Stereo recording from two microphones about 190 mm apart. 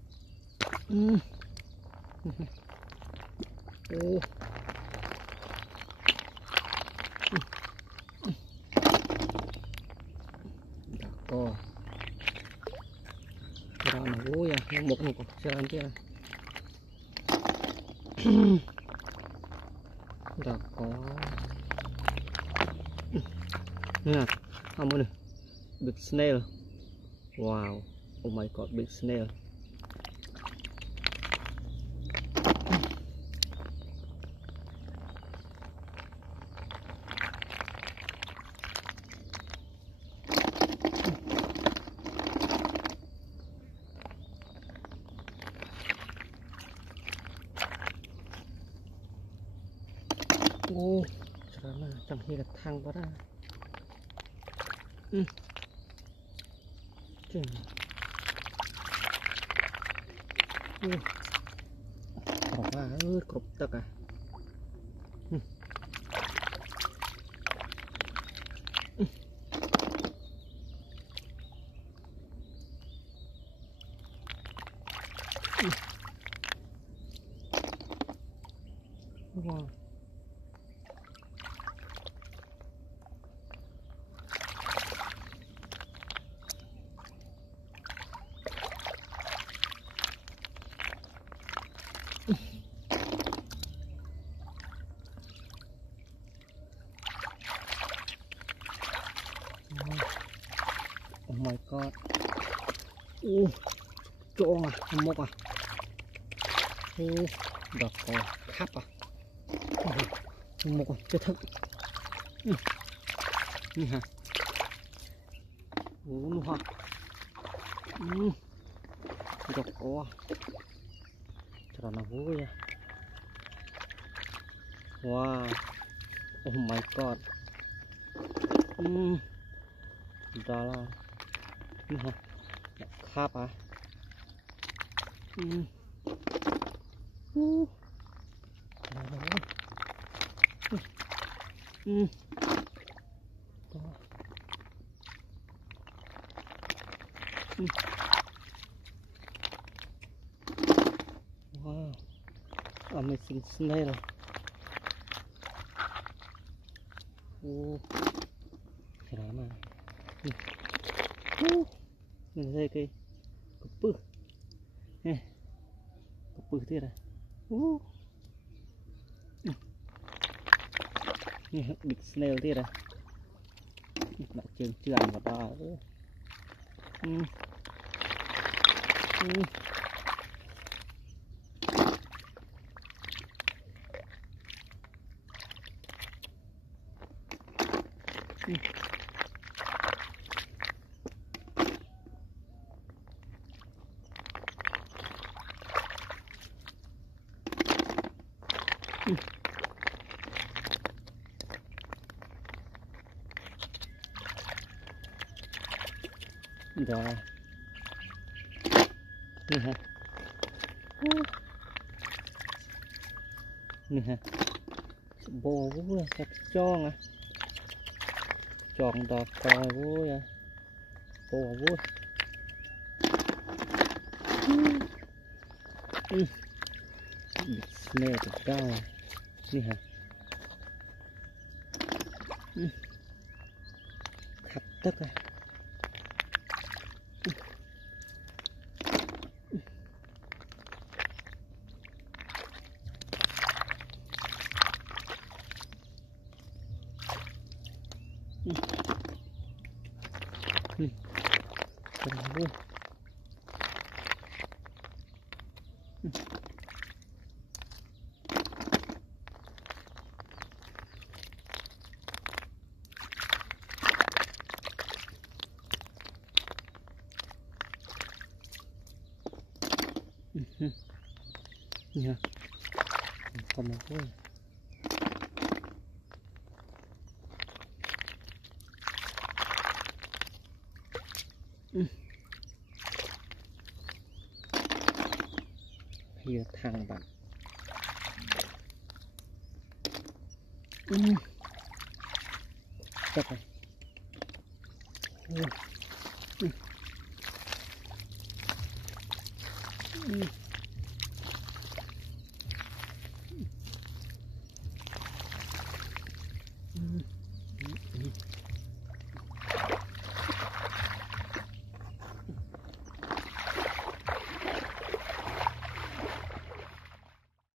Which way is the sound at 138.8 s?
5° right (ahead or behind).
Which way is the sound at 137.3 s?
5° left (ahead or behind).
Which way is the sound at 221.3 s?
5° right (ahead or behind).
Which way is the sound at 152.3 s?
10° right (ahead or behind).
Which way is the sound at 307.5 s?
5° right (ahead or behind).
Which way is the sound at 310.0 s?
15° right (ahead or behind).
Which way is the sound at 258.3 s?
20° right (ahead or behind).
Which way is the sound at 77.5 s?
20° right (ahead or behind).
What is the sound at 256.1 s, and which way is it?
Liquid, 20° right (ahead or behind).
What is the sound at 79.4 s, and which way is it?
Speech, centre (ahead or behind).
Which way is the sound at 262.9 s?
10° right (ahead or behind).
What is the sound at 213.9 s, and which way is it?
Speech, 15° right (ahead or behind).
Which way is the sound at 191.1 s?
20° right (ahead or behind).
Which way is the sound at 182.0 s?
5° right (ahead or behind).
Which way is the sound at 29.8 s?
5° right (ahead or behind).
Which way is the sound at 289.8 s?
20° right (ahead or behind).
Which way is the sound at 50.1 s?
20° right (ahead or behind).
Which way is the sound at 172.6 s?
15° right (ahead or behind).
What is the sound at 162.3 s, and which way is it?
Speech, 5° right (ahead or behind).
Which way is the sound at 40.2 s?
20° right (ahead or behind).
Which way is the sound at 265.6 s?
15° right (ahead or behind).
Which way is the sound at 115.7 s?
15° right (ahead or behind).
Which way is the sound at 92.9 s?
20° right (ahead or behind).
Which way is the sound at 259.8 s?
10° right (ahead or behind).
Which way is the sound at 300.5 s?
10° right (ahead or behind).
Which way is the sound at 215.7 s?
5° right (ahead or behind).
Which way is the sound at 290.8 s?
Centre (ahead or behind).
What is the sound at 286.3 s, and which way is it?
Rowboat, 5° right (ahead or behind).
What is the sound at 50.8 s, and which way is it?
Chicken, 10° left (ahead or behind).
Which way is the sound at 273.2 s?
5° left (ahead or behind).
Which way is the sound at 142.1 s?
20° right (ahead or behind).